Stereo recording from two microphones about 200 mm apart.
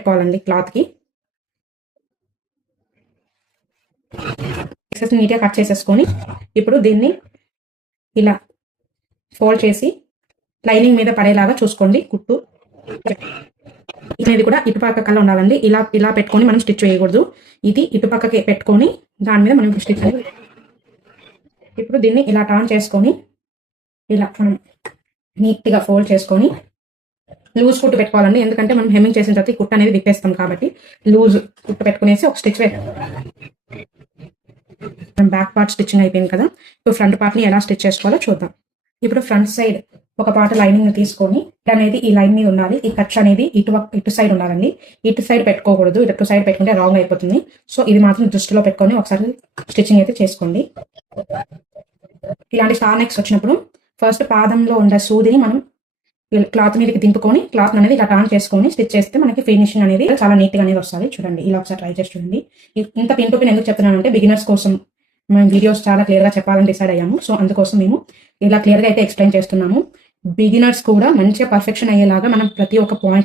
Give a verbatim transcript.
పెట్టుకోవాలండి క్లాత్కి. ఎక్సెస్ నీట్గా కట్ చేసేసుకొని ఇప్పుడు దీన్ని ఇలా ఫోల్డ్ చేసి లైనింగ్ మీద పడేలాగా చూసుకోండి. కుట్టు ఇది కూడా ఇటుపక్క కల్లా ఉండాలండి. ఇలా ఇలా పెట్టుకొని మనం స్టిచ్ వేయకూడదు. ఇది ఇటుపక్కకి పెట్టుకొని దాని మీద మనం స్టిచ్ చేయాలి. ఇప్పుడు దీన్ని ఇలా టర్న్ చేసుకొని ఇలా మనం నీట్గా ఫోల్డ్ చేసుకొని లూజ్ కుట్టు పెట్టుకోవాలండి. ఎందుకంటే మనం హెమ్మింగ్ చేసిన తర్వాత ఈ కుట్టు అనేది విప్పేస్తాం కాబట్టి లూజ్ కుట్టు పెట్టుకునేసి ఒక స్టిచ్ మనం బ్యాక్ పార్ట్ స్టిచ్చింగ్ అయిపోయింది కదా. ఇప్పుడు ఫ్రంట్ పార్ట్ని ఎలా స్టిచ్ చేసుకోవాలో చూద్దాం. ఇప్పుడు ఫ్రంట్ సైడ్ ఒక పార్ట్ లైనింగ్ తీసుకొని అనేది ఈ లైన్ మీద ఉండాలి. ఈ ఖర్చు అనేది ఇటు ఇటు సైడ్ ఉండాలండి. ఇటు సైడ్ పెట్టుకోకూడదు. ఇటు సైడ్ పెట్టుకుంటే రాంగ్ అయిపోతుంది. సో ఇది మాత్రం దృష్టిలో పెట్టుకొని ఒకసారి స్టిచ్చింగ్ అయితే చేసుకోండి. ఇలాంటి స్టార్ నెక్స్ వచ్చినప్పుడు ఫస్ట్ పాదంలో ఉండే సూదిని మనం క్లాత్ మీదకి దింపుకొని క్లాత్ అనేది ఇలా టర్న్ చేసుకొని స్టిచ్ చేస్తే మనకి ఫినిషింగ్ అనేది చాలా నీట్ గా అనేది వస్తుంది. చూడండి, ఇలా ఒకసారి ట్రై చేసి చూడండి. ఇంత పిన్ టు పిన్ ఎందుకు చెప్తున్నానంటే బిగినర్స్ కోసం మేము వీడియోస్ చాలా క్లియర్ గా చెప్పాలని డిసైడ్ అయ్యాము. సో అందుకోసం మేము ఇలా క్లియర్ గా అయితే ఎక్స్ప్లెయిన్ చేస్తున్నాము. బిగినర్స్ కూడా మంచిగా పర్ఫెక్షన్ అయ్యేలాగా మనం ప్రతి ఒక్క పాయింట్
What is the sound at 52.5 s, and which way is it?
Speech, 50° right (ahead or behind).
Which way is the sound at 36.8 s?
55° right (ahead or behind).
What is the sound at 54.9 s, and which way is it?
Speech, 45° right (ahead or behind).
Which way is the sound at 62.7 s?
40° right (ahead or behind).